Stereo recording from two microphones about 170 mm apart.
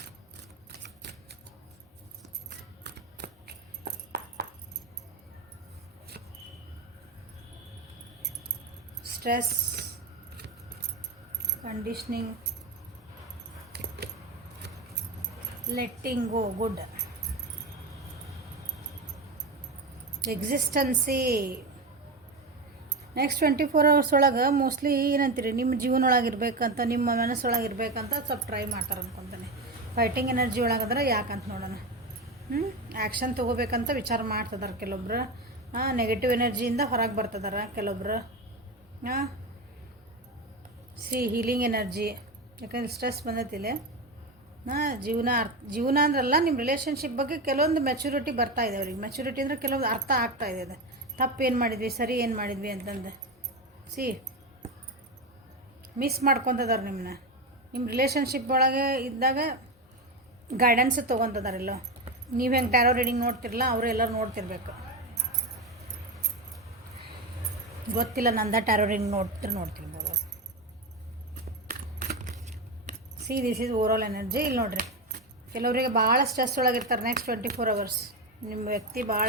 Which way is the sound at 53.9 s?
70° right (ahead or behind).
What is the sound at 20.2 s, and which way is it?
A woman's voice, 65° right (ahead or behind).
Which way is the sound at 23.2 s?
65° right (ahead or behind).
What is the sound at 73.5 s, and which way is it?
A woman's voice, 65° right (ahead or behind).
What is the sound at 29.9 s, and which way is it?
A woman's voice, 65° right (ahead or behind).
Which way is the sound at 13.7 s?
70° right (ahead or behind).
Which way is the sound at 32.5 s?
60° right (ahead or behind).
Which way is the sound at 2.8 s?
75° right (ahead or behind).